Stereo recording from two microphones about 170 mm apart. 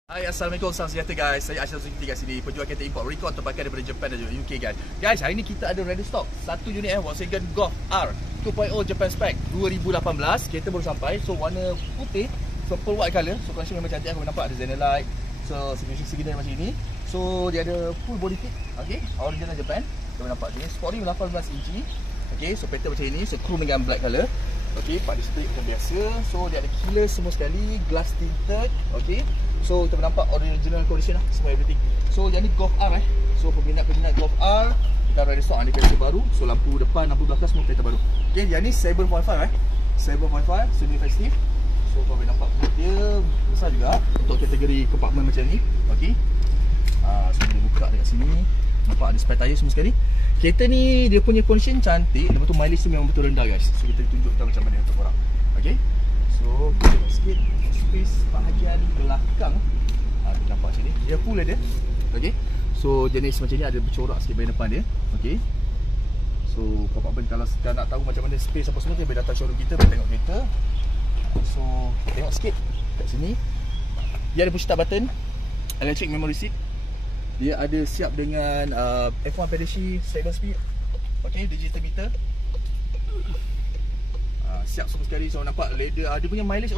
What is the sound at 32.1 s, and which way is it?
Speech, 30° left (ahead or behind).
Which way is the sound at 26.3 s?
30° left (ahead or behind).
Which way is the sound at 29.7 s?
30° left (ahead or behind).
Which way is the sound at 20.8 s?
15° left (ahead or behind).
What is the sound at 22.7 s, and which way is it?
Speech, 25° left (ahead or behind).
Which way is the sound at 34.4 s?
40° left (ahead or behind).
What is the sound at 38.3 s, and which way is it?
Speech, 20° left (ahead or behind).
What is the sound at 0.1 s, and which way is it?
Speech, centre (ahead or behind).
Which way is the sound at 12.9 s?
5° left (ahead or behind).